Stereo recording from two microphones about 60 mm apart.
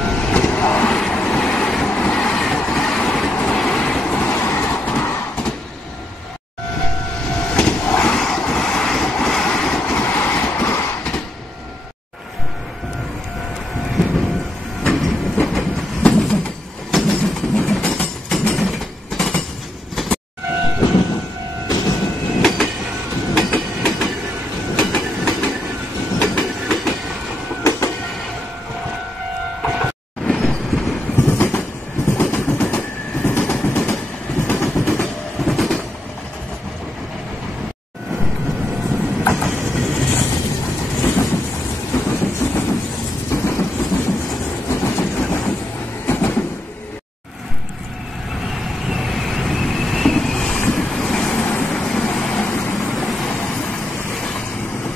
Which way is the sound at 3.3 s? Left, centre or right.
Centre.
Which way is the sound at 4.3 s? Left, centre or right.
Left.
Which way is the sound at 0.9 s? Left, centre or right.
Centre.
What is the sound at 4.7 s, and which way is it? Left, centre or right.
Vehicle, left.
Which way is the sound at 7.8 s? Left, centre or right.
Left.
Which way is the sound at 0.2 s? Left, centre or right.
Left.